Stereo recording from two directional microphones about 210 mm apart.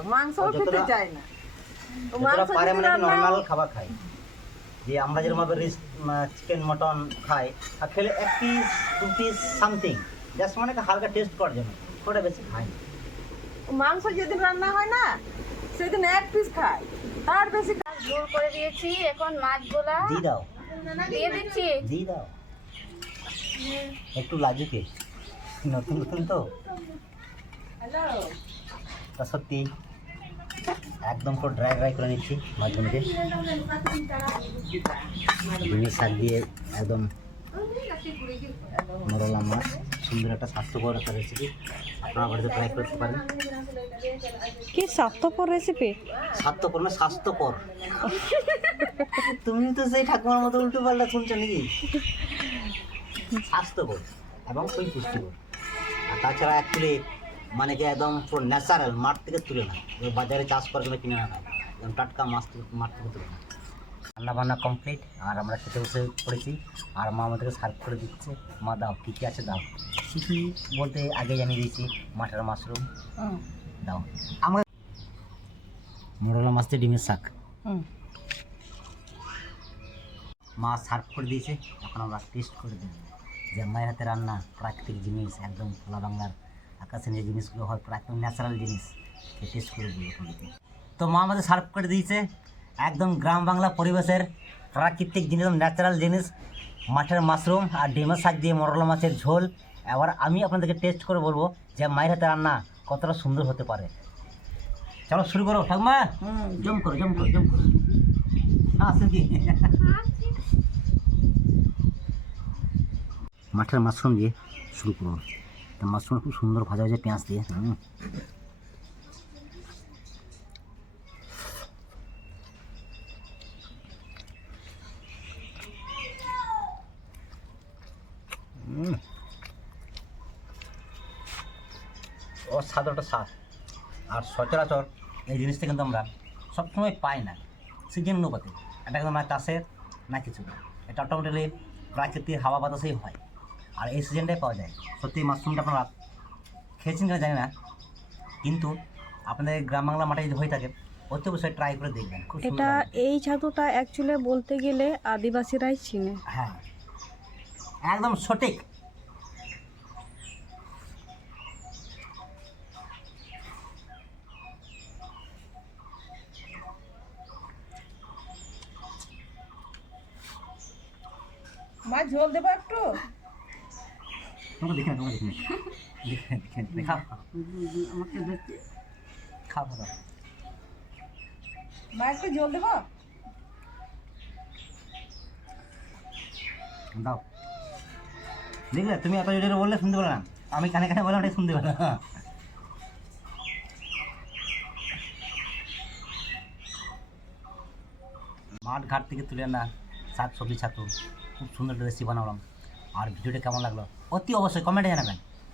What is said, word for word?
মাংস খেতে চায় না, মাংস পারে মানে নরমাল খাবার খায়, যে আমরা যেরকম চিকেন মটন খাই আর খেলে এক পিস দু পিস সামথিং জাস্ট মানে হালকা টেস্ট করার জন্য, ওটা বেশি খায়। মাংস যেদিন রান্না হয় না সেদিন এক পিস খায়, তার বেশি জোর করে দিয়েছি। এখন মাছগুলা দিয়ে দাও, দিয়ে দিচ্ছি, দিয়ে দাও একটু লাজুকে, নতুন নতুন তো। হ্যালো, তা সত্যি একদম পুরো ড্রাই ড্রাই করে নিচ্ছি মাছগুলোকে, ডিমের শাক দিয়ে একদম মরলা মাছ, সুন্দর একটা স্বাস্থ্যকর একটা রেসিপি, আপনারা বাড়িতে ট্রাই করতে পারেন। কি স্বাস্থ্যকর রেসিপি? স্বাস্থ্যকর না স্বাস্থ্যকর, তুমি তো সেই ঠাকুমার মতো উল্টো পাল্টা শুনছো নাকি? স্বাস্থ্যকর এবং খুবই পুষ্টিকর, আর তাছাড়া অ্যাকচুয়ালি মানে কি একদম পুরো ন্যাচারাল, মাঠ থেকে তুলে না, বাজারে চাষ করার জন্য কিনে না খায়, একদম টাটকা মাছ থেকে মাঠ থেকে তুলে না। রান্না বান্না কমপ্লিট, আর আমরা খেতে বসে পড়েছি, আর মা আমাদেরকে সার্ভ করে দিচ্ছে। মা দাও, কী কী আছে দাও। কী কী বলতে আগে জানিয়ে দিয়েছি, মাছের মাশরুম দাও, আমার মোরলা মাছ দিয়ে ডিমের শাক মা সার্ভ করে দিয়েছে। এখন আমরা টেস্ট করে দেবো যে মায়ের হাতে রান্না, প্রাকৃতিক জিনিস, একদম খোলা বাংলার আকাশের যে জিনিসগুলো হয় একদম ন্যাচারাল জিনিস, টেস্ট করে দিই। তো মা আমাদের সার্ভ করে দিয়েছে একদম গ্রাম বাংলা পরিবেশের প্রাকৃতিক জিনিস, ন্যাচারাল জিনিস, মাছের মাশরুম আর ডিমের শাক দিয়ে মোরলা মাছের ঝোল। এবার আমি আপনাদেরকে টেস্ট করে বলবো যে মায়ের হাতে রান্না কতটা সুন্দর হতে পারে। চলো শুরু করো ঠাকুমা, জম করো জম করো জম করো। হ্যাঁ কি মাছের মাশরুম দিয়ে শুরু করো। তা মাশরুম খুব সুন্দর ভাজা হয়েছে পেঁয়াজ দিয়ে। হুম অসাধারণ স্বাদ। আর সচরাচর এই জিনিসটা কিন্তু আমরা সবসময় পাই না, সিজন অনুপাতে। এটা কিন্তু না চাষের না কিছু, এটা অটোমেটিক্যালি প্রাকৃতিক হাওয়া বাতাসেই হয়, আর এই সিজনটাই পাওয়া যায়। সত্যি মাশরুমটা আপনারা খেয়েছেন কিনা জানি না, কিন্তু আপনাদের গ্রাম বাংলা মাঠে যদি হয়ে থাকে অতি অবশ্যই ট্রাই করে দেখবেন। এটা এই ছাতুটা অ্যাকচুয়ালি বলতে গেলে আদিবাসীরাই চিনে। হ্যাঁ একদম সঠিক। মাছ ঝোল দেবো একটু, তোমাকে দেখে তোমাকে দেখে দেখে খাও, আমাকে দেখতে খাও খাও। মা একটু ঝোল দেবো দাও। দেখলে তুমি এত জোরে বললে শুনতে পারো না, আমি কানে কানে বললাম ওটাই শুনতে পারো না। মাঠ ঘাট থেকে তুলে না শাক সবজি ছাতু, খুব সুন্দর রেসিপি বানালাম। আর ভিডিওটা কেমন লাগলো অতি অবশ্যই কমেন্টে জানাবেন।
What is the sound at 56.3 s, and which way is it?
A man's voice, 25° left (ahead or behind).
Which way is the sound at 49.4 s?
25° left (ahead or behind).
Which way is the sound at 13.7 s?
10° right (ahead or behind).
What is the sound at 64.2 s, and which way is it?
Speech, 10° left (ahead or behind).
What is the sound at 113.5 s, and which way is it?
Speech, 5° left (ahead or behind).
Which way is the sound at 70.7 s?
5° right (ahead or behind).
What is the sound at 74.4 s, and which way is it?
Speech, centre (ahead or behind).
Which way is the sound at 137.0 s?
Centre (ahead or behind).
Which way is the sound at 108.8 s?
Centre (ahead or behind).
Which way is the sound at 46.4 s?
20° left (ahead or behind).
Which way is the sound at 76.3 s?
45° right (ahead or behind).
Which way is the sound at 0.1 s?
20° right (ahead or behind).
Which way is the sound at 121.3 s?
10° left (ahead or behind).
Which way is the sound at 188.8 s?
Centre (ahead or behind).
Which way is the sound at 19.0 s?
5° right (ahead or behind).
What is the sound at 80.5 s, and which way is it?
Speech, centre (ahead or behind).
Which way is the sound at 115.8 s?
10° left (ahead or behind).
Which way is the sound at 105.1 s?
Centre (ahead or behind).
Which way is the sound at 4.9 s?
10° left (ahead or behind).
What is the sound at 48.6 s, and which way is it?
Chicken, 5° right (ahead or behind).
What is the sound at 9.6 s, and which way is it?
Speech, 10° left (ahead or behind).